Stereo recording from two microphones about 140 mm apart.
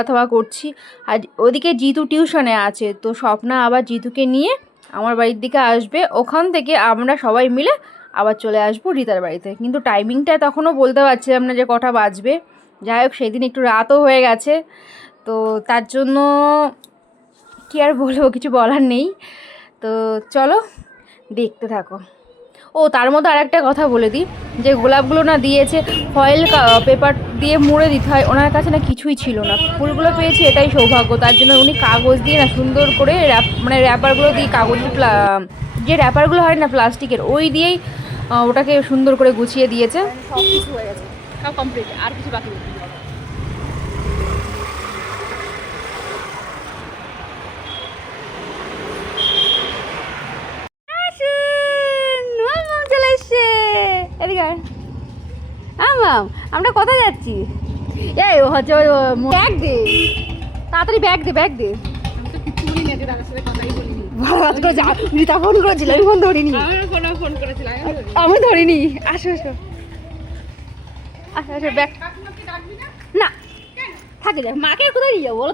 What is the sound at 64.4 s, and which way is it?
Speech, 30° left (ahead or behind).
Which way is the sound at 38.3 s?
Centre (ahead or behind).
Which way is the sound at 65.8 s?
50° left (ahead or behind).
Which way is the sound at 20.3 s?
25° left (ahead or behind).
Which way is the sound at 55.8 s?
25° left (ahead or behind).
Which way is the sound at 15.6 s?
10° left (ahead or behind).